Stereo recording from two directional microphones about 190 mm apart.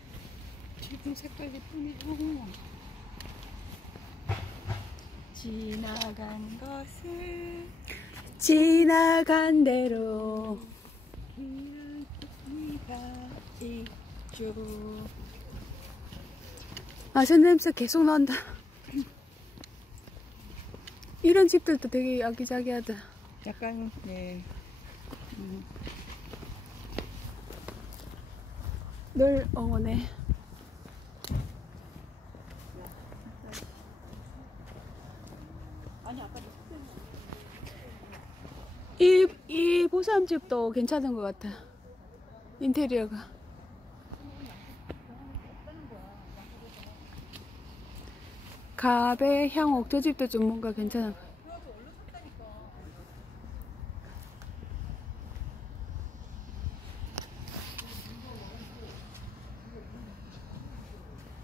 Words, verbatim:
지금 색깔 예쁘네요. 지나간 것을 지나간 대로 맛있는 냄새 계속 난다. 이런 집들도 되게 아기자기하다. 약간 네. 음. 늘 응원해. 이, 이 보쌈집도 괜찮은 것 같아. 인테리어가. 가베 향옥 저 집도 좀 뭔가 괜찮아.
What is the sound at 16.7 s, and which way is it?
Speech, 15° left (ahead or behind).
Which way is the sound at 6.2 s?
30° left (ahead or behind).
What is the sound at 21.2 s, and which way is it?
Speech, 10° left (ahead or behind).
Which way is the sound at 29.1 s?
15° right (ahead or behind).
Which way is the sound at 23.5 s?
50° left (ahead or behind).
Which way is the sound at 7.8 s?
10° left (ahead or behind).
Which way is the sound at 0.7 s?
55° left (ahead or behind).